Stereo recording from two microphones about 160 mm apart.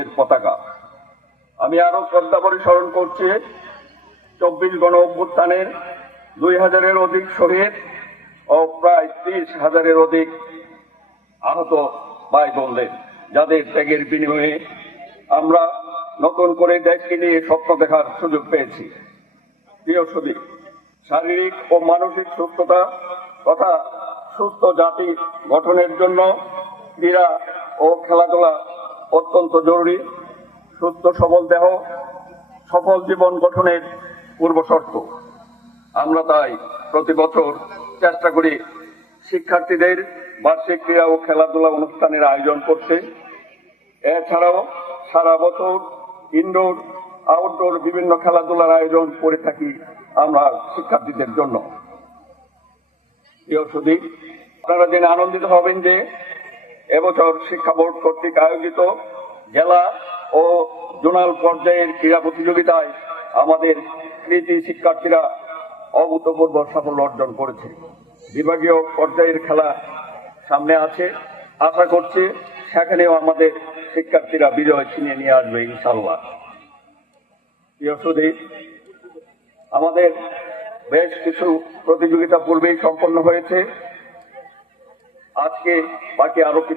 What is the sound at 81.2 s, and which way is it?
A man's voice, 30° right (ahead or behind).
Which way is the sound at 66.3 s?
30° right (ahead or behind).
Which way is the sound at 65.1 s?
35° right (ahead or behind).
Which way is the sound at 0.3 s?
30° right (ahead or behind).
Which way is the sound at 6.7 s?
25° right (ahead or behind).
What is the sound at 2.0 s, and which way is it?
A man's voice, 30° right (ahead or behind).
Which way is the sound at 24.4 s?
45° right (ahead or behind).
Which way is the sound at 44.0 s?
40° right (ahead or behind).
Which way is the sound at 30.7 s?
25° right (ahead or behind).